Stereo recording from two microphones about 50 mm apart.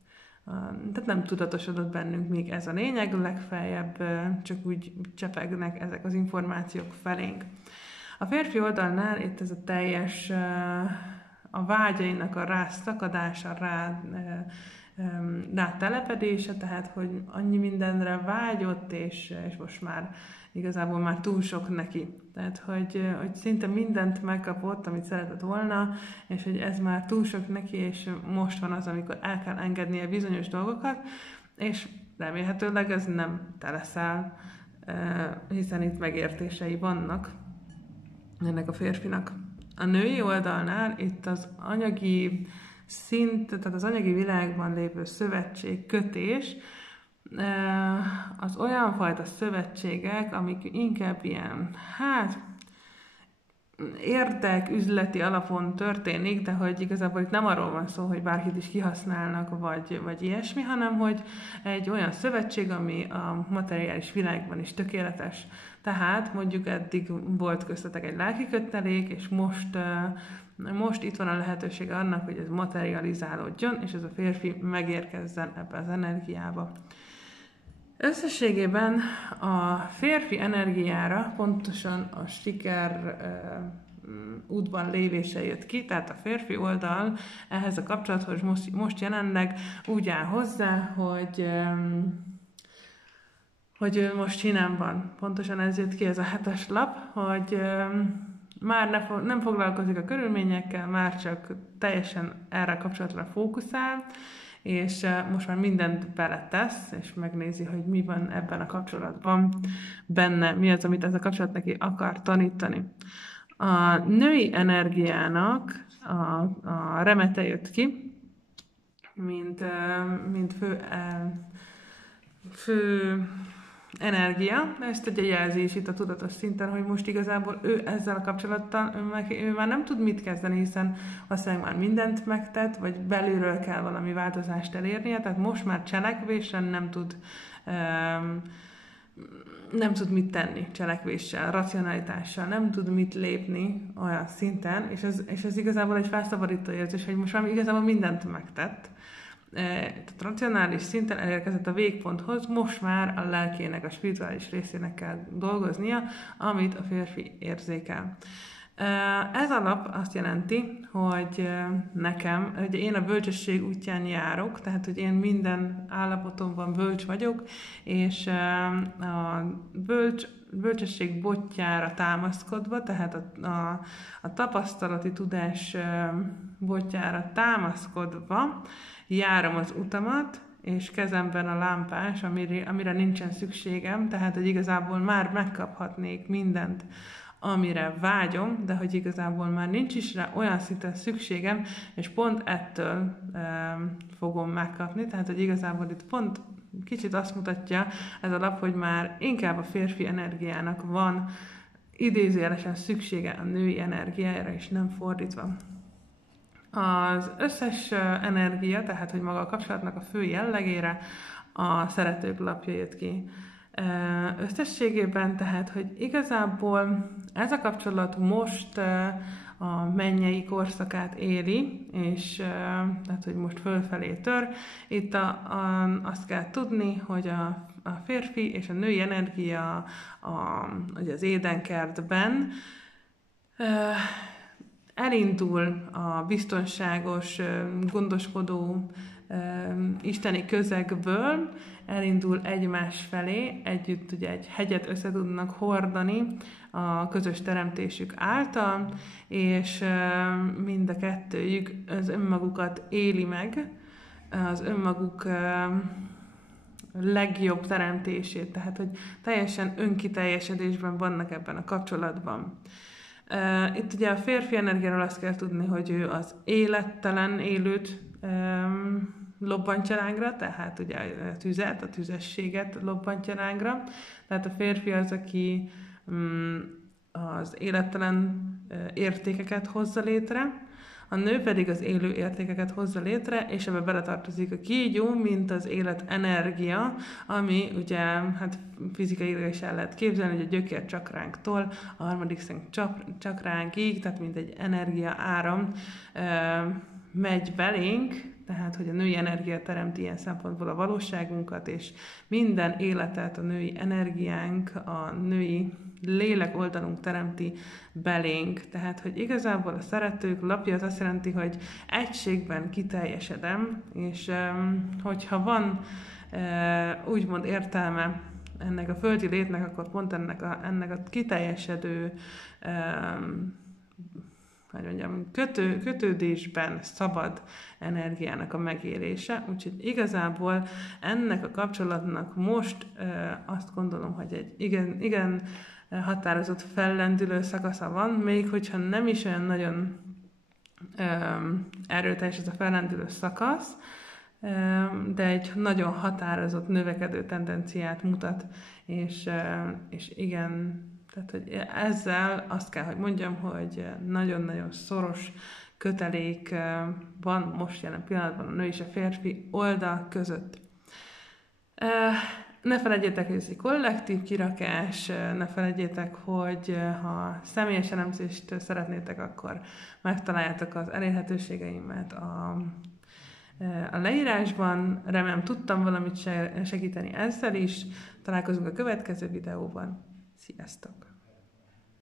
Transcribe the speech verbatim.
Tehát nem tudatosodott bennünk még ez a lényeg, legfeljebb csak úgy csepegnek ezek az információk felénk. A férfi oldalnál itt ez a teljes, a vágyainak a rászakadása, rá, rá telepedése, tehát hogy annyi mindenre vágyott, és, és most már igazából már túl sok neki. Tehát, hogy, hogy szinte mindent megkapott, amit szeretett volna, és hogy ez már túl sok neki, és most van az, amikor el kell engednie bizonyos dolgokat, és remélhetőleg ez nem teleszáll, hiszen itt megértései vannak ennek a férfinak. A női oldalnál itt az anyagi szint, tehát az anyagi világban lévő szövetség, kötés, az olyan fajta szövetségek, amik inkább ilyen, hát, érdek, üzleti alapon történik, de hogy igazából itt nem arról van szó, hogy bárkit is kihasználnak, vagy, vagy ilyesmi, hanem hogy egy olyan szövetség, ami a materiális világban is tökéletes. Tehát mondjuk eddig volt köztetek egy lelki kötelék, és most, most itt van a lehetőség annak, hogy ez materializálódjon, és ez a férfi megérkezzen ebbe az energiába. Összességében a férfi energiára pontosan a siker uh, útban lévése jött ki, tehát a férfi oldal ehhez a kapcsolathoz most, most jelenleg úgy áll hozzá, hogy, um, hogy ő most sinem van. Pontosan ez jött ki ez a hetes lap, hogy um, már ne fo- nem foglalkozik a körülményekkel, már csak teljesen erre a kapcsolatra fókuszál, és most már mindent beletesz, és megnézi, hogy mi van ebben a kapcsolatban benne, mi az, amit ez a kapcsolat neki akar tanítani. A női energiának a, a remete jött ki, mint, mint fő, fő energia, de ezt egy jelzés itt a tudatos szinten, hogy most igazából ő ezzel a kapcsolattal, ő, meg, ő már nem tud mit kezdeni, hiszen valószínűleg már mindent megtett, vagy belülről kell valami változást elérnie, tehát most már cselekvésen nem tud, um, nem tud mit tenni cselekvéssel, racionalitással, nem tud mit lépni olyan szinten, és ez, és ez igazából egy felszabadító érzés, hogy most már igazából mindent megtett. Tehát racionális szinten elérkezett a végponthoz, most már a lelkének, a spirituális részének kell dolgoznia, amit a férfi érzékel. Ez a lap azt jelenti, hogy nekem, hogy én a bölcsesség útján járok, tehát hogy én minden állapotomban bölcs vagyok, és a bölcs, bölcsesség botjára támaszkodva, tehát a, a, a tapasztalati tudás botjára támaszkodva járom az utamat, és kezemben a lámpás, amire, amire nincsen szükségem, tehát hogy igazából már megkaphatnék mindent, amire vágyom, de hogy igazából már nincs is rá olyan szinten szükségem, és pont ettől e, fogom megkapni, tehát hogy igazából itt pont kicsit azt mutatja ez a lap, hogy már inkább a férfi energiának van idézőjelesen szüksége a női energiára, és nem fordítva. Az összes energia, tehát hogy maga a kapcsolatnak a fő jellegére a szeretők lapja jött ki. Összességében tehát, hogy igazából ez a kapcsolat most a mennyei korszakát éli, és tehát, hogy most fölfelé tör. Itt a, a, azt kell tudni, hogy a, a férfi és a női energia a, a, az édenkertben elindul a biztonságos, gondoskodó isteni közegből, elindul egymás felé, együtt ugye egy hegyet össze tudnak hordani a közös teremtésük által, és mind a kettőjük az önmagukat éli meg, az önmaguk legjobb teremtését, tehát hogy teljesen önkiteljesedésben vannak ebben a kapcsolatban. Itt ugye a férfi energiáról azt kell tudni, hogy ő az élettelen élőt lobbantja lángra, tehát ugye a tüzet, a tüzességet lobbantja lángra. Tehát a férfi az, aki az élettelen értékeket hozza létre, a nő pedig az élő értékeket hozza létre, és ebbe beletartozik a kígyó, mint az élet energia, ami ugye hát fizikailag is el lehet képzelni, hogy a gyökér csakránktól a harmadik szent csakránkig, tehát mint egy energia áram megy belénk, tehát hogy a női energia teremti ilyen szempontból a valóságunkat, és minden életet a női energiánk, a női lélek oldalunk teremti belénk. Tehát, hogy igazából a szeretők lapja az azt jelenti, hogy egységben kiteljesedem, és hogyha van úgymond értelme ennek a földi létnek, akkor pont ennek a, ennek a kiteljesedő hogy mondjam, kötő, kötődésben szabad energiának a megélése, úgyhogy igazából ennek a kapcsolatnak most e, azt gondolom, hogy egy igen, igen határozott fellendülő szakasza van, még hogyha nem is olyan nagyon e, erőteljes ez a fellendülő szakasz, e, de egy nagyon határozott növekedő tendenciát mutat, és, e, és igen, tehát, hogy ezzel azt kell, hogy mondjam, hogy nagyon-nagyon szoros kötelék van most jelen pillanatban a nő és a férfi oldal között. Ne felejtjétek, hogy ez egy kollektív kirakás, ne felejtjétek, hogy ha személyes elemzést szeretnétek, akkor megtaláljátok az elérhetőségeimet a, a leírásban. Remélem tudtam valamit segíteni ezzel is. Találkozunk a következő videóban. Sziasztok!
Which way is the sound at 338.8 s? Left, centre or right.
Centre.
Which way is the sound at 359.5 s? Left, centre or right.
Centre.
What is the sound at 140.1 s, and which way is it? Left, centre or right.
Speech, centre.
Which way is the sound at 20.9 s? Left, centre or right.
Centre.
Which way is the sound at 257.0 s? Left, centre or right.
Right.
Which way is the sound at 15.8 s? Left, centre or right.
Right.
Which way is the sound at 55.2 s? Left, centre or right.
Centre.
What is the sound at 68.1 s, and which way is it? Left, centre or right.
Speech, right.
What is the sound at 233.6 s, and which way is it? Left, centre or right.
Speech, centre.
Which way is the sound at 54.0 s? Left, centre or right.
Right.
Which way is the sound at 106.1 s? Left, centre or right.
Right.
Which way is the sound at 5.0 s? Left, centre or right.
Centre.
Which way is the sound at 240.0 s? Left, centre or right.
Centre.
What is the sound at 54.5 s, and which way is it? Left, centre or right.
Speech, right.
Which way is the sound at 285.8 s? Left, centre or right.
Centre.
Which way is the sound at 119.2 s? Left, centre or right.
Right.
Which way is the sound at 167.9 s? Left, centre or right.
Centre.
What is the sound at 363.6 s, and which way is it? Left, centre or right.
Speech, centre.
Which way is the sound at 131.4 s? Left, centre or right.
Right.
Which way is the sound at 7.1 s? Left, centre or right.
Centre.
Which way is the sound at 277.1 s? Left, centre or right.
Centre.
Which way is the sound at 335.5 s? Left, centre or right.
Centre.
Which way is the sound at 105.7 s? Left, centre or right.
Centre.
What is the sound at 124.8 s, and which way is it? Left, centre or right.
Speech, right.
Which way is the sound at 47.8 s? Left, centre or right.
Right.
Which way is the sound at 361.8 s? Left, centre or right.
Centre.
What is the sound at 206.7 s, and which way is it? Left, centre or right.
Speech, centre.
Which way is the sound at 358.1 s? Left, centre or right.
Right.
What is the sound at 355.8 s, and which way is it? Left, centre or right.
Speech, centre.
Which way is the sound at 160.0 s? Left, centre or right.
Right.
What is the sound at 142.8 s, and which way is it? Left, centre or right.
Speech, right.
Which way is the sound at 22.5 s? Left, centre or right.
Right.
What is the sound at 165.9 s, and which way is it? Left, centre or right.
Speech, left.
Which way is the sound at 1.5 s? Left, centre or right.
Centre.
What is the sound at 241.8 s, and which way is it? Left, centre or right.
Speech, right.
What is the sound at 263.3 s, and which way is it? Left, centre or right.
Speech, centre.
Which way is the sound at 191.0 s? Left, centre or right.
Centre.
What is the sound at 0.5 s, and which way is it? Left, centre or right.
Speech, right.